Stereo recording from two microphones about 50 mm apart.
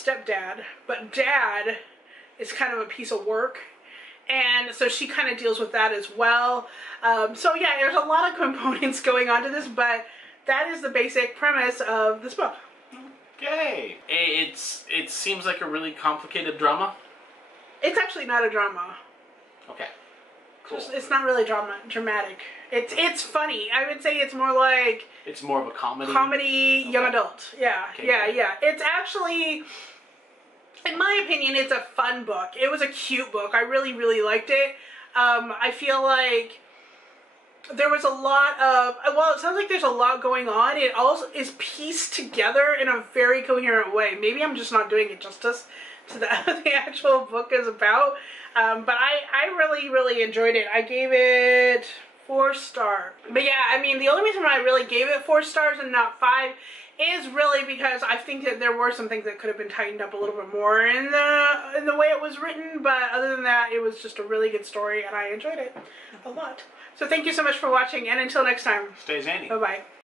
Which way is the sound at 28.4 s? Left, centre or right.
Right.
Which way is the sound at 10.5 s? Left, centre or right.
Centre.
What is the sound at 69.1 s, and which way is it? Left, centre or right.
Speech, centre.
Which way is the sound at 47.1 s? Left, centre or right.
Centre.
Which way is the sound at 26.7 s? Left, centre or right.
Centre.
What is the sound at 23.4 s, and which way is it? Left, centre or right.
Speech, centre.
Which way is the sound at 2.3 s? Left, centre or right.
Right.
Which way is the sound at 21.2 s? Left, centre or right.
Centre.